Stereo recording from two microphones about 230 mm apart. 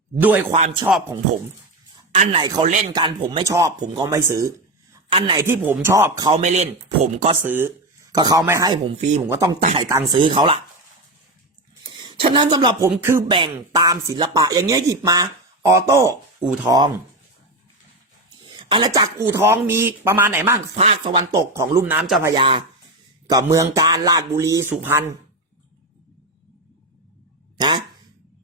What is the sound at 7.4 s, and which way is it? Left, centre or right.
Speech, centre.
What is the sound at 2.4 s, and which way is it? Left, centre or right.
Speech, centre.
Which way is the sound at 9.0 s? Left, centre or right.
Right.